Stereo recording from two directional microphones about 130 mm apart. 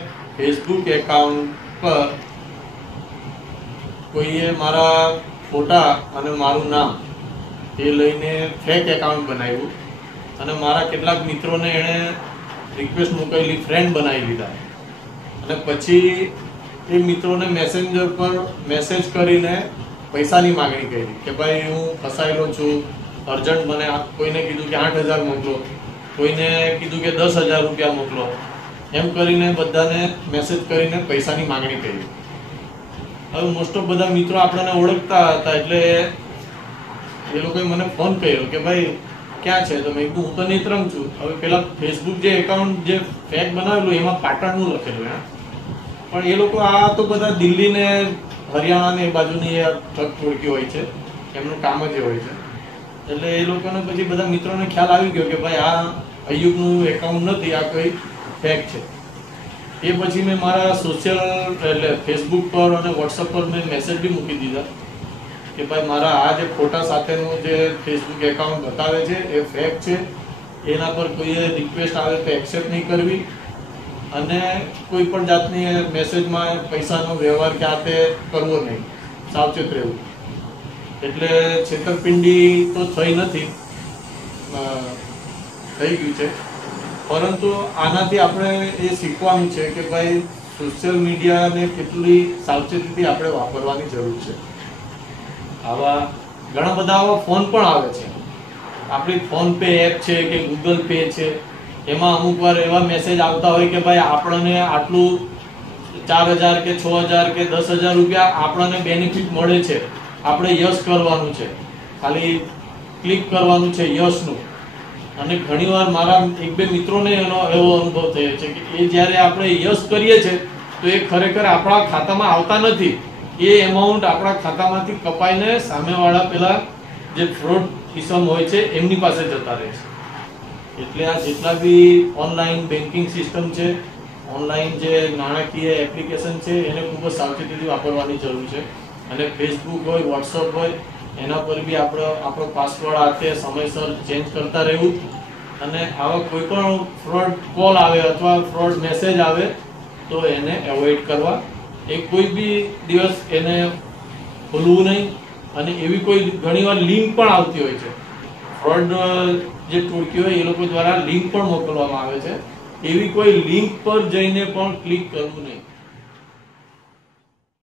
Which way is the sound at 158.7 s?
10° right (ahead or behind).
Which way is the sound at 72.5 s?
10° right (ahead or behind).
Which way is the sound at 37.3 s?
Centre (ahead or behind).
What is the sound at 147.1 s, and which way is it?
A man's voice, 10° right (ahead or behind).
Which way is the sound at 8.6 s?
Centre (ahead or behind).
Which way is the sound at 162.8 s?
15° right (ahead or behind).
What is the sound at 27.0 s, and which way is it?
Speech, 5° right (ahead or behind).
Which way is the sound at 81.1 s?
5° right (ahead or behind).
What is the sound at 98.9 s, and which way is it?
A man's voice, 10° right (ahead or behind).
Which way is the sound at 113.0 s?
Centre (ahead or behind).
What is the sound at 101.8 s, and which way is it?
A man's voice, 10° right (ahead or behind).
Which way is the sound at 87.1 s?
Centre (ahead or behind).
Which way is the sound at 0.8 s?
5° right (ahead or behind).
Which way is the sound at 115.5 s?
5° right (ahead or behind).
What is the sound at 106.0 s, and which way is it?
A man's voice, 10° right (ahead or behind).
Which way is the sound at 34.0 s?
5° right (ahead or behind).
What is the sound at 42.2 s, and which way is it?
Speech, 5° right (ahead or behind).